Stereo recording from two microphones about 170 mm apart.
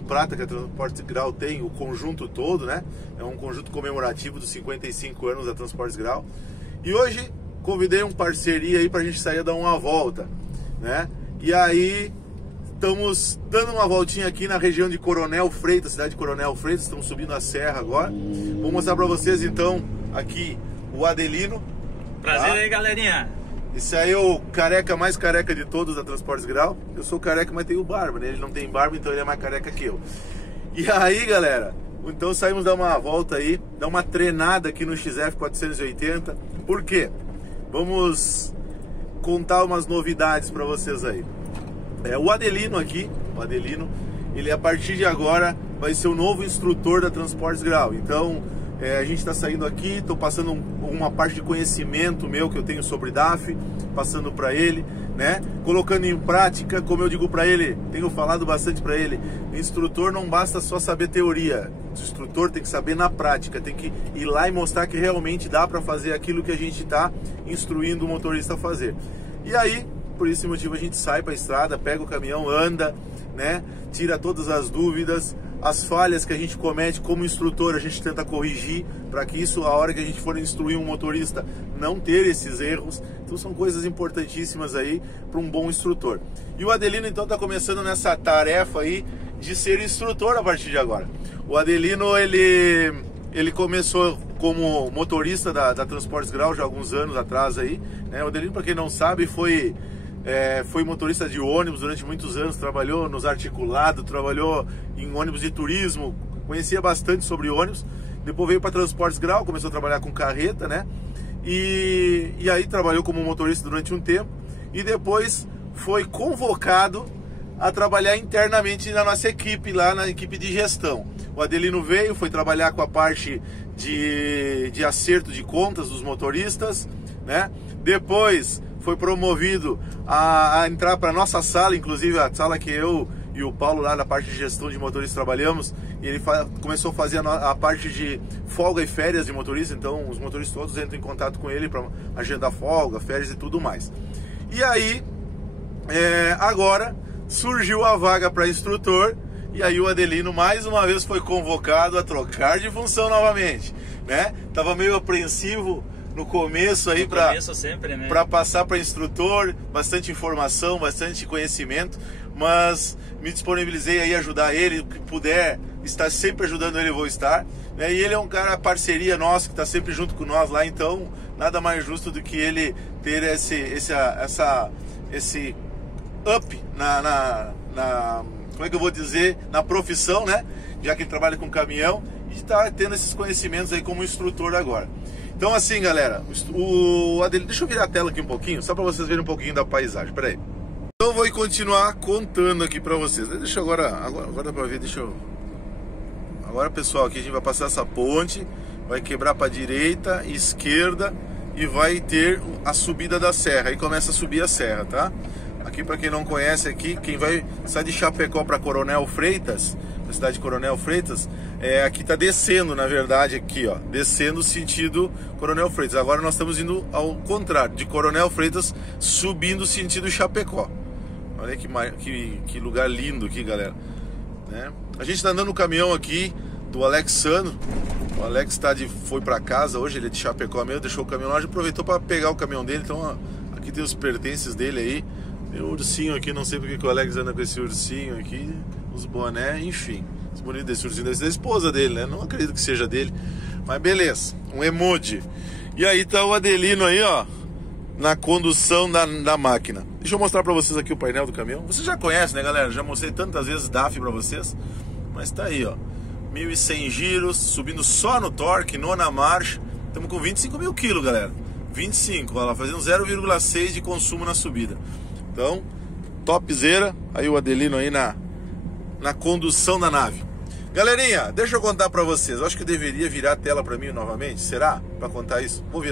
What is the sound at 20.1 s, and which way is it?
A man's voice, 15° right (ahead or behind).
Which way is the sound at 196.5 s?
Centre (ahead or behind).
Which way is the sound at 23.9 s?
20° right (ahead or behind).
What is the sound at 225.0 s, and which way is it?
Speech, centre (ahead or behind).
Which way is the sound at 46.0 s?
10° left (ahead or behind).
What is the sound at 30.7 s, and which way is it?
A man's voice, centre (ahead or behind).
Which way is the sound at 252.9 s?
5° left (ahead or behind).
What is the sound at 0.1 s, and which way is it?
A man's voice, 15° left (ahead or behind).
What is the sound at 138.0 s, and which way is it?
A man's voice, 10° left (ahead or behind).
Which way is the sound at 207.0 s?
Centre (ahead or behind).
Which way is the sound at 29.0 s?
20° right (ahead or behind).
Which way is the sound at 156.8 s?
5° right (ahead or behind).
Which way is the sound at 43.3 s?
5° right (ahead or behind).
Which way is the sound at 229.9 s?
Centre (ahead or behind).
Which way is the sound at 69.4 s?
15° left (ahead or behind).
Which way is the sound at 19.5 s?
Centre (ahead or behind).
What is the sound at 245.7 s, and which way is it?
A man's voice, 10° left (ahead or behind).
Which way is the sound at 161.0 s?
5° right (ahead or behind).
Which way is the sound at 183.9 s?
15° right (ahead or behind).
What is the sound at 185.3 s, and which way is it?
Speech, centre (ahead or behind).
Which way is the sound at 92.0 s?
10° left (ahead or behind).